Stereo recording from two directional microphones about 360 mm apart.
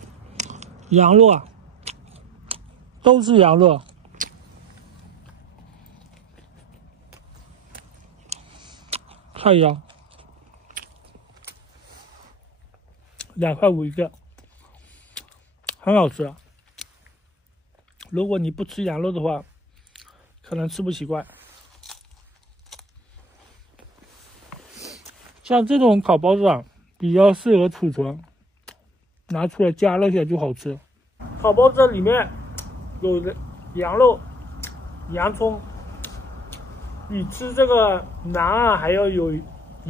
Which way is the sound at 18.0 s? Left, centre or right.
Centre.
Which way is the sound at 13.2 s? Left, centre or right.
Centre.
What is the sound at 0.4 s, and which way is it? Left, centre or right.
Biting, centre.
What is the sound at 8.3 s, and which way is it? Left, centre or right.
Typing, centre.